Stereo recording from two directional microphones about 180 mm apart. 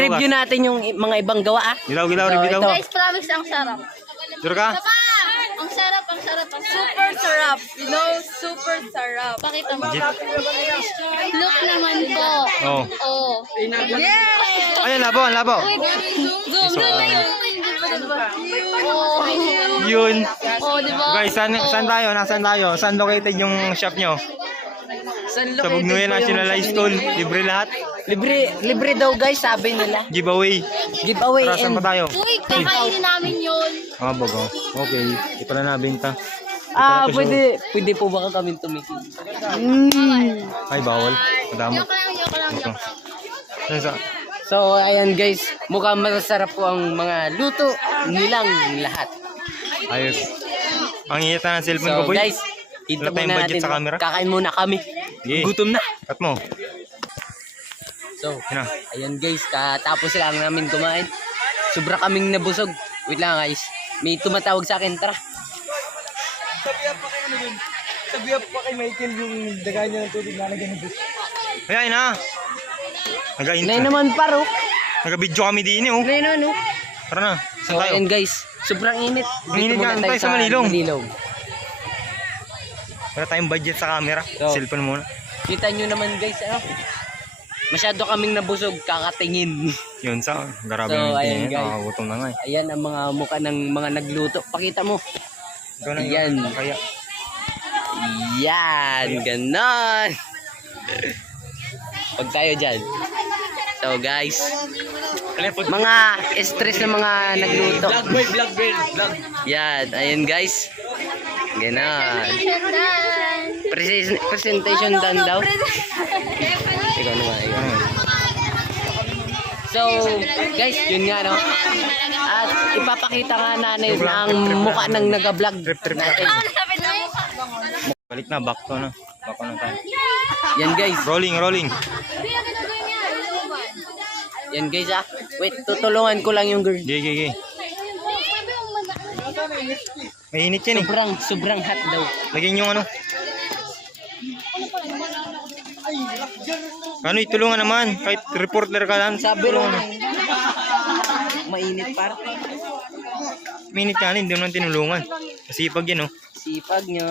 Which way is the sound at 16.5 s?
25° right (ahead or behind).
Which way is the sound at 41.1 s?
55° right (ahead or behind).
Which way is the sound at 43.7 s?
5° left (ahead or behind).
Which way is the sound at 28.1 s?
35° left (ahead or behind).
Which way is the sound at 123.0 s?
30° left (ahead or behind).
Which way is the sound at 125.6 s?
15° left (ahead or behind).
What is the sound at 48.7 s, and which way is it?
Speech, 5° left (ahead or behind).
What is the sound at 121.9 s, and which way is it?
Speech, 40° left (ahead or behind).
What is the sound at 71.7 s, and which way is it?
Speech, centre (ahead or behind).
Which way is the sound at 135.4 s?
15° left (ahead or behind).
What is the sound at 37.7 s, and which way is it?
Speech, 45° left (ahead or behind).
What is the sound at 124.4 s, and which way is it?
Speech, 5° left (ahead or behind).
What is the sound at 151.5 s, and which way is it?
Speech, 55° left (ahead or behind).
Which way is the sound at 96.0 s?
65° left (ahead or behind).